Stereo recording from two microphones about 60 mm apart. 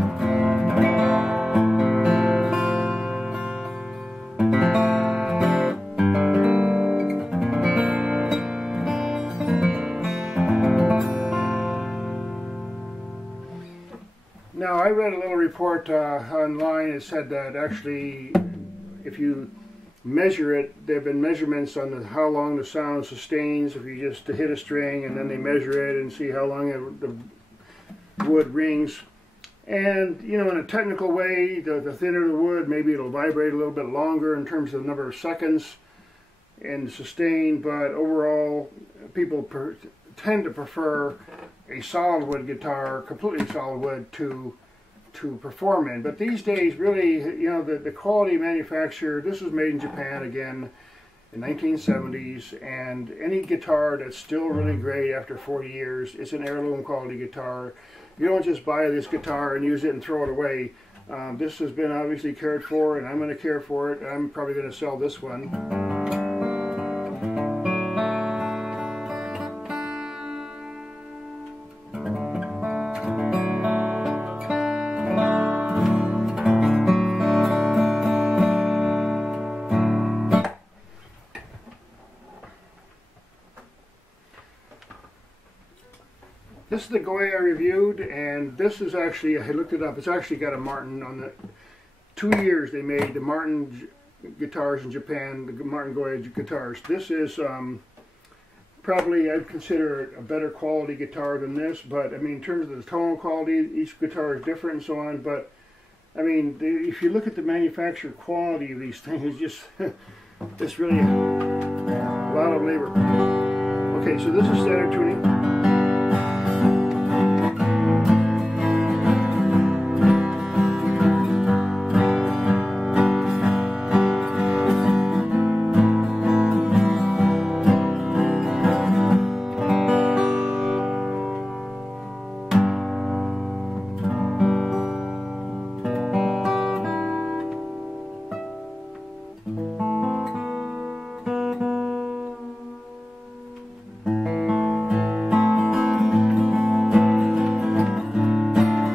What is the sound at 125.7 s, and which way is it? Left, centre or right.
Music, centre.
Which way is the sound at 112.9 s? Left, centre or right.
Centre.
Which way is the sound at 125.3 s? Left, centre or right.
Right.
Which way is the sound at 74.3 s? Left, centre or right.
Centre.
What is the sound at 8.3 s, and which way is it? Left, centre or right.
Music, centre.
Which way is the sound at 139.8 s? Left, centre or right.
Centre.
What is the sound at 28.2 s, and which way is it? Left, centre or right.
Speech, centre.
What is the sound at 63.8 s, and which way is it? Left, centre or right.
Music, centre.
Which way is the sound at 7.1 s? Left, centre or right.
Centre.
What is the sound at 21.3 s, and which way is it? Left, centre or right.
Speech, centre.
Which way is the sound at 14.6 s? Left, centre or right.
Centre.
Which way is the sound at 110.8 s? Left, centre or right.
Centre.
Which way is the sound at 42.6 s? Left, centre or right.
Centre.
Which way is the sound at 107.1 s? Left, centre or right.
Centre.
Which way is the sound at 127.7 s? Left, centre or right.
Centre.